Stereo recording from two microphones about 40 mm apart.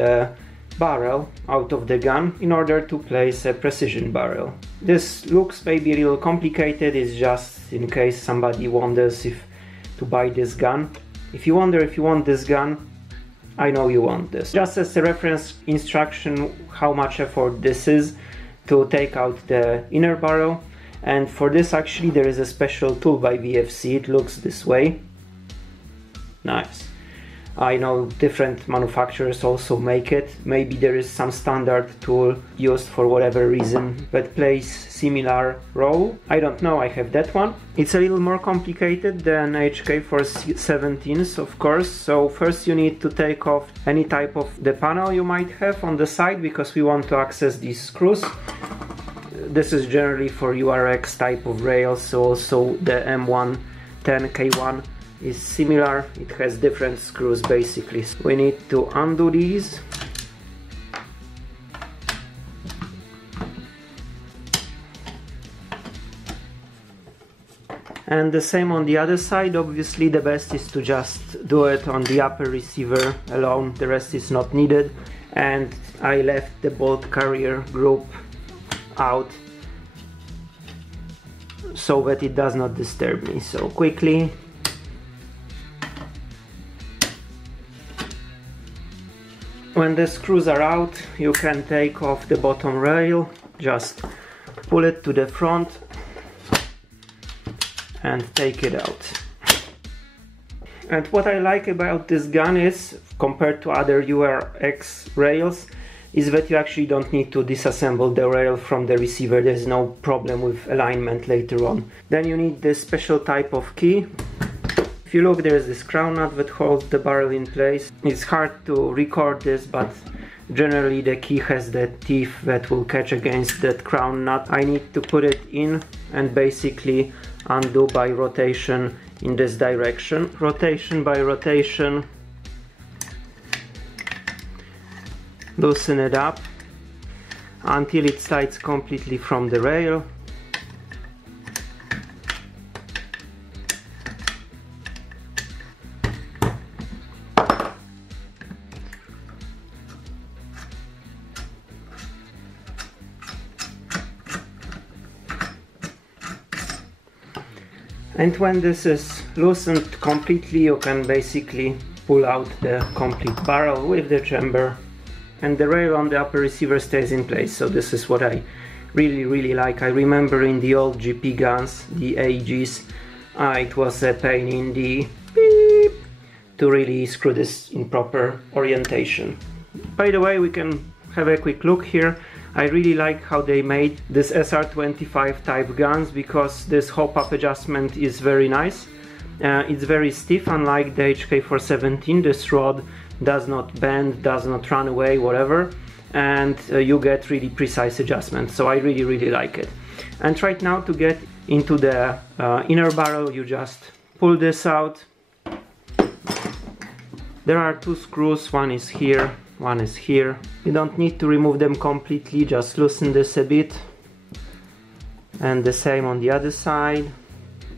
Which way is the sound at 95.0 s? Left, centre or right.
Centre.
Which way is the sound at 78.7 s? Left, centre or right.
Centre.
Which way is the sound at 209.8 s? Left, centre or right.
Centre.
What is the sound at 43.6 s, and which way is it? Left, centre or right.
Speech, centre.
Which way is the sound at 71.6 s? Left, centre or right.
Centre.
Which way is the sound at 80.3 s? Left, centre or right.
Centre.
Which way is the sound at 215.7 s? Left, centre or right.
Right.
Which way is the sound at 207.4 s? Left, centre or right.
Centre.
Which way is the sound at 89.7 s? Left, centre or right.
Centre.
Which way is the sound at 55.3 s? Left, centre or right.
Right.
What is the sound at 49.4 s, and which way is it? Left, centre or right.
Speech, centre.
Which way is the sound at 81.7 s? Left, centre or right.
Right.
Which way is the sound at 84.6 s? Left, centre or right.
Centre.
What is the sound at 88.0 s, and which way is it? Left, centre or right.
Music, centre.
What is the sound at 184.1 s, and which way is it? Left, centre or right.
Speech, centre.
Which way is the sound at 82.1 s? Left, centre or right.
Centre.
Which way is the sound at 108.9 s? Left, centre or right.
Centre.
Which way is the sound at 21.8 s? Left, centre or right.
Centre.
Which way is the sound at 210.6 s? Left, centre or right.
Right.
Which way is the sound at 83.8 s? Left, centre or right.
Right.